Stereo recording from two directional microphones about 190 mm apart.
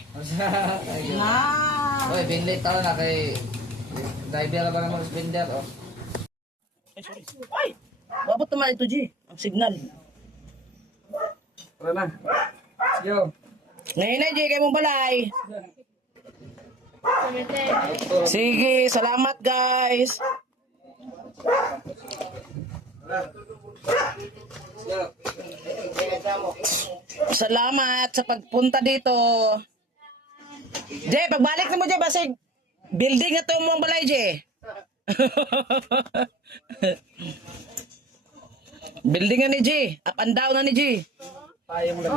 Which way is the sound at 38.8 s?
55° right (ahead or behind).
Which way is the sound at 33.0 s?
40° right (ahead or behind).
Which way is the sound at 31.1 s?
50° right (ahead or behind).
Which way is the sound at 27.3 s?
45° right (ahead or behind).